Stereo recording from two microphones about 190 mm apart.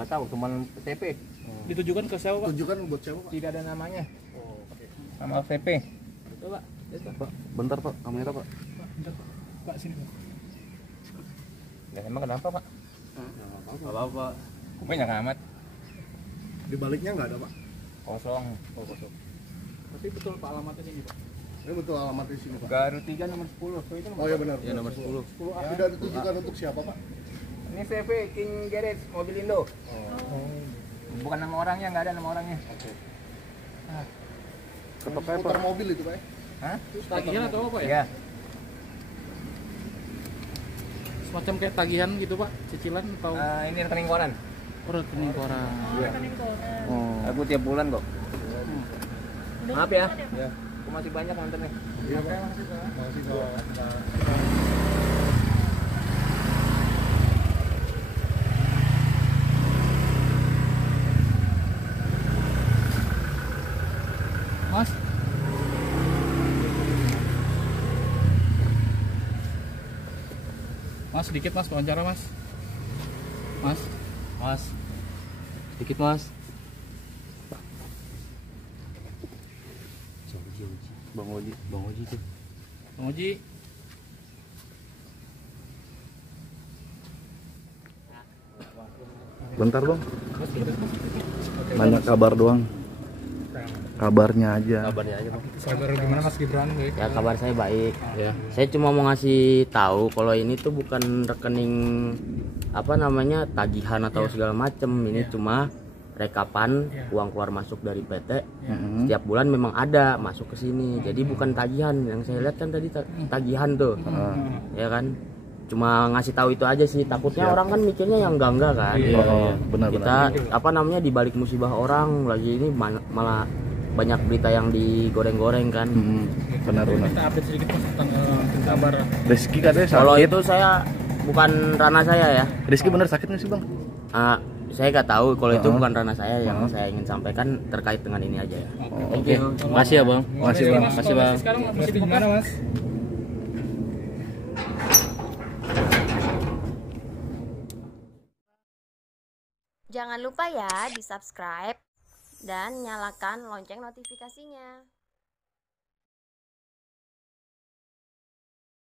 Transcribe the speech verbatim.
Tahu, cuman T P. Hmm. Ditujukan ke siapa, Pak? Tujukan buat siapa, Pak? Tidak ada namanya. Oh, oke. Okay. Nama T P. Betul, Pak. Betul, Pak. Bentar, Pak. Kamera, Pak. Pak, bentar, Pak. Pak, sini, Pak. Dan emang kenapa, Pak? Enggak apa-apa. Kok banyak amat? Di baliknya enggak ada, Pak. Kosong. Oh, kosong. Tapi betul Pak alamatnya sini, Pak. Ini betul alamatnya sini, Pak. Garu tiga nomor sepuluh. So, itu nomor oh, iya benar. Ya, nomor sepuluh. sepuluh A. Tidak ditujukan untuk siapa, Pak? Ini C V King Garage mobil Indo. Oh. Bukan nama orangnya, enggak ada nama orangnya. Oke. Okay. Ah. Ketok mobil itu, Pak. Hah? Tagihan atau apa ya? Iya. Semacam kayak tagihan gitu, Pak? Cicilan atau uh, ini rekening koran. Oh, rekening koran. Oh, rekening koran. Oh. Aku tiap bulan kok. Hmm. Maaf ya. Ya. Aku masih banyak nontonnya. Iya, Pak. Makasih, Pak. Makasih, Pak. Mas. Mas, sedikit Mas, wawancara Mas. Mas. Mas. Sedikit Mas. Bang Oji, Bang Oji tuh. Bang Oji. Bentar dong. Nanya kabar doang. Kabarnya aja. Kabarnya aja, Bang. Kabar gimana Mas Gibran? Baik. Ya, kabar saya baik. Ya. Saya cuma mau ngasih tahu kalau ini tuh bukan rekening apa namanya tagihan atau ya. segala macem. Ini ya. cuma rekapan ya. uang keluar masuk dari P T. Ya. Setiap bulan memang ada masuk ke sini. Ya. Jadi bukan tagihan. Yang saya lihat kan tadi tagihan tuh. Ya, ya kan? Cuma ngasih tahu itu aja sih, takutnya Siap. orang kan mikirnya yang enggak-enggak kan. Iya, oh, benar-benar. Kita apa namanya di balik musibah orang lagi ini malah banyak berita yang digoreng-goreng kan. Hmm, benar-benar. Kita update sedikit Mas tentang kabar Rizky katanya sakit. Kalau itu saya bukan ranah saya ya. Rizky benar sakit nggak sih, Bang? Uh, saya nggak tahu kalau uh -huh. itu bukan ranah saya. Yang uh -huh. saya ingin sampaikan terkait dengan ini aja ya. Oh, Oke. Okay. Okay. Makasih ya, Bang. Makasih, Bang. Makasih, Bang. Sekarang masih di mana, Mas? Jangan lupa ya di subscribe dan nyalakan lonceng notifikasinya.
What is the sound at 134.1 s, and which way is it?
Speech, 15° left (ahead or behind).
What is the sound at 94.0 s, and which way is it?
Speech, 5° left (ahead or behind).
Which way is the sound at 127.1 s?
70° left (ahead or behind).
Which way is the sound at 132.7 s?
Centre (ahead or behind).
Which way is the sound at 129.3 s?
Centre (ahead or behind).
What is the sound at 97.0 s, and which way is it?
Speech, 10° left (ahead or behind).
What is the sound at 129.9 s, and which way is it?
Speech, 15° left (ahead or behind).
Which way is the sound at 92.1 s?
20° left (ahead or behind).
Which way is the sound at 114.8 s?
10° left (ahead or behind).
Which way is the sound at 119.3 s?
5° left (ahead or behind).